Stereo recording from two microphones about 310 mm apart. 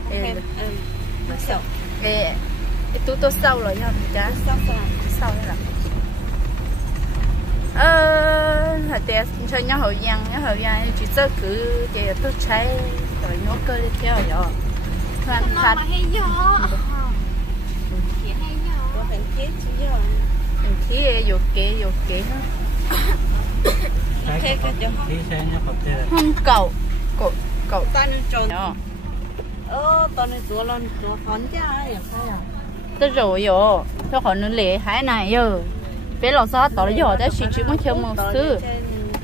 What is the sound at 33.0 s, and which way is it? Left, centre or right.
Speech, centre.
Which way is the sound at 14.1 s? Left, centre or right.
Centre.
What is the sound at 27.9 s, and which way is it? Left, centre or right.
Speech, left.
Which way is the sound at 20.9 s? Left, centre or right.
Centre.